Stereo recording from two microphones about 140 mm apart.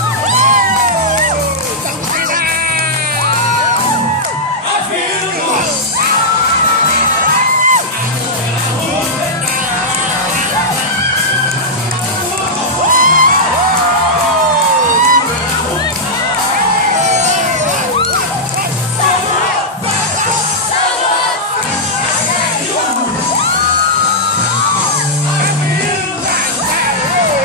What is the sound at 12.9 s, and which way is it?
Music, 75° right (ahead or behind).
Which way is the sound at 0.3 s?
60° right (ahead or behind).